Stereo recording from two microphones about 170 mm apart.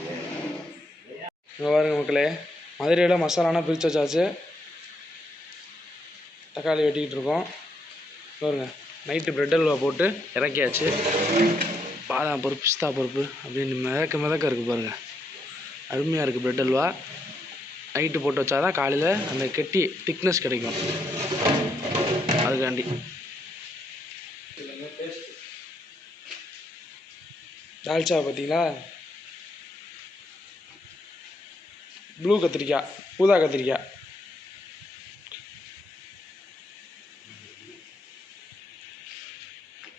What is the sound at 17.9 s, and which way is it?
Speech, 15° right (ahead or behind).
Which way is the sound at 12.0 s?
5° right (ahead or behind).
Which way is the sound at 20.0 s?
20° right (ahead or behind).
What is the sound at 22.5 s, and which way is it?
Speech, 15° right (ahead or behind).